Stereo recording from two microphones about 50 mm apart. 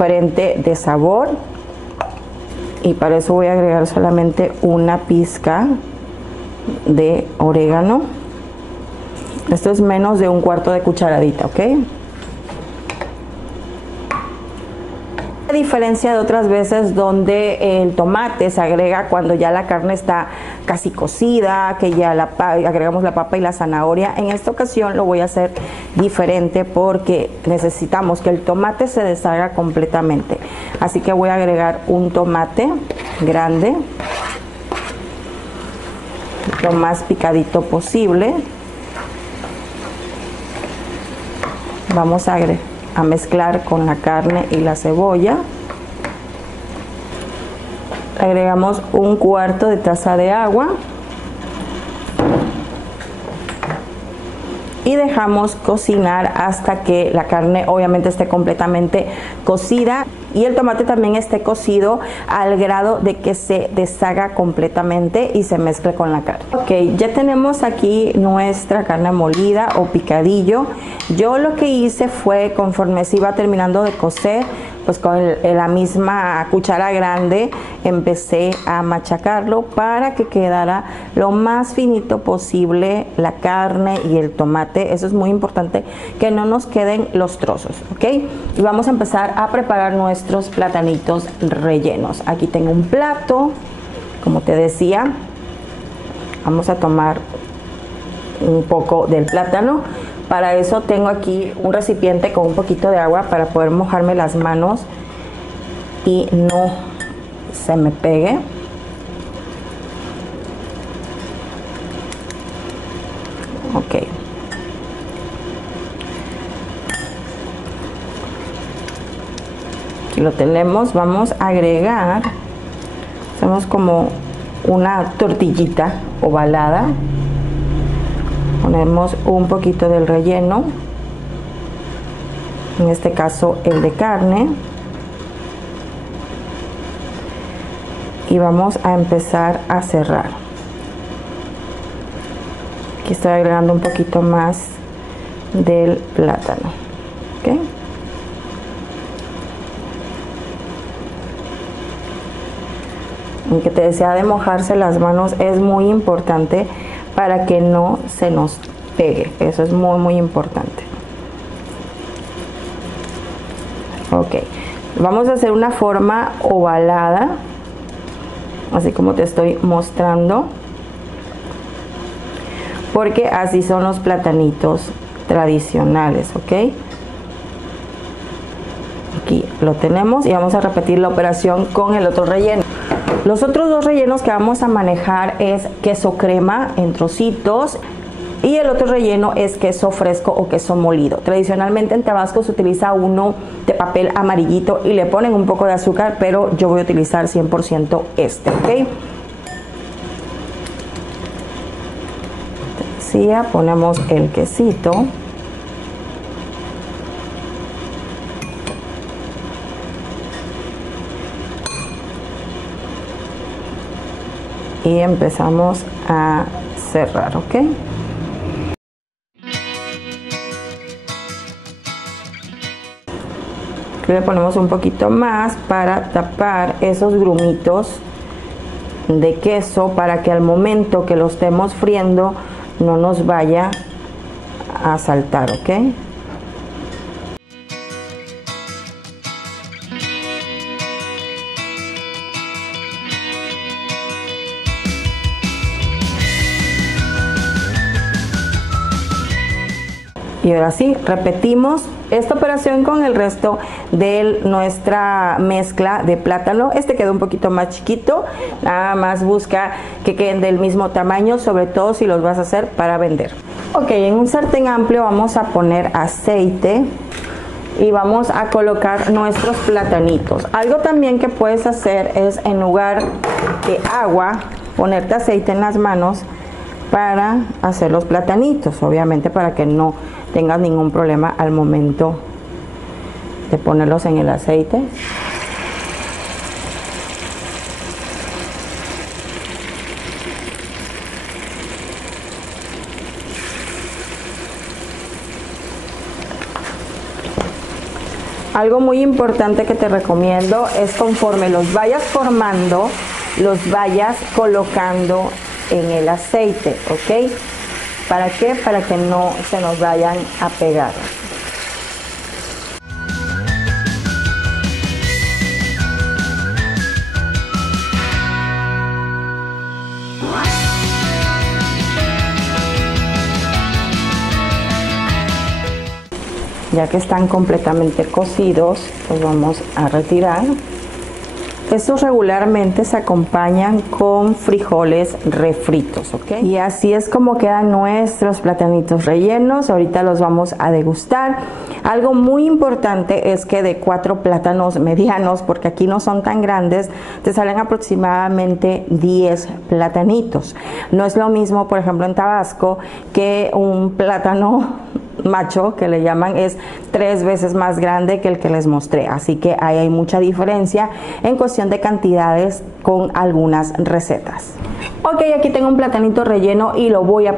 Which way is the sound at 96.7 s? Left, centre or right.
Centre.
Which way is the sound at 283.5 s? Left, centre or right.
Centre.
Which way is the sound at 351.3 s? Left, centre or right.
Centre.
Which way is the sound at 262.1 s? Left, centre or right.
Centre.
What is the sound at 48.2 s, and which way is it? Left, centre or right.
Speech, centre.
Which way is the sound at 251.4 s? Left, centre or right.
Right.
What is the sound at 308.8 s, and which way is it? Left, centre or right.
Speech, left.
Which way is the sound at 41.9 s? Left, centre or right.
Centre.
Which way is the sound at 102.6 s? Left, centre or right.
Right.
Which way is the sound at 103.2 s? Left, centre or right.
Centre.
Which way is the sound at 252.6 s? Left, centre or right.
Right.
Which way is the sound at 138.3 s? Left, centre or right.
Centre.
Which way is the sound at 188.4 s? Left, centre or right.
Centre.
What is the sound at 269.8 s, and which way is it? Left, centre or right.
A woman's voice, centre.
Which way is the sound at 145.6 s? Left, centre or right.
Centre.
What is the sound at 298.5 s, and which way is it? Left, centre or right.
Sanding, centre.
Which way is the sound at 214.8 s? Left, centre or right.
Centre.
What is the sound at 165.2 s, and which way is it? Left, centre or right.
Speech, right.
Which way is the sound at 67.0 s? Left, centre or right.
Centre.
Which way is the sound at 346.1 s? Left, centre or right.
Centre.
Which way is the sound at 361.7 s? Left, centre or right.
Centre.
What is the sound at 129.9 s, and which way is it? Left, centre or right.
A woman's voice, centre.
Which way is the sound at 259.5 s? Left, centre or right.
Centre.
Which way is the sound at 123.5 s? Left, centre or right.
Centre.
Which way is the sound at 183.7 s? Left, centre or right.
Centre.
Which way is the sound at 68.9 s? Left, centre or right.
Centre.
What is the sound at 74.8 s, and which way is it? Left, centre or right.
A woman's voice, right.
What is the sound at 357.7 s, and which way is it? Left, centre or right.
A woman's voice, centre.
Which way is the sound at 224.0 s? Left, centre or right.
Centre.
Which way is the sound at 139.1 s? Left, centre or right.
Right.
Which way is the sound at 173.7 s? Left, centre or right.
Centre.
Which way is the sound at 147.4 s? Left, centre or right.
Right.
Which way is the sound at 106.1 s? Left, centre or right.
Right.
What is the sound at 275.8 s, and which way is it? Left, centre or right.
Speech, centre.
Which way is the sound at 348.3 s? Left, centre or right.
Centre.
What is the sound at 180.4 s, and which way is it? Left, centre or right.
Speech, right.